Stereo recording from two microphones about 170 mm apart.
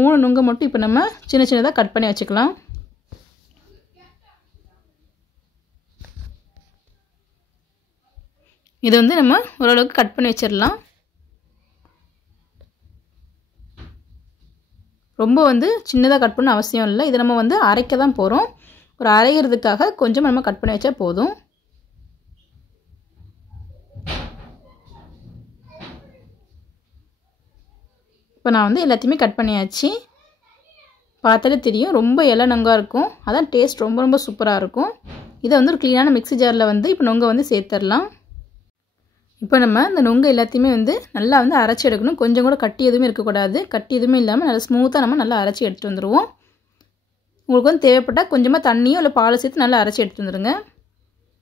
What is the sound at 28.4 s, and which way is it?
Speech, 25° left (ahead or behind).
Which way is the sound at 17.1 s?
20° left (ahead or behind).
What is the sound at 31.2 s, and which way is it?
Speech, 25° left (ahead or behind).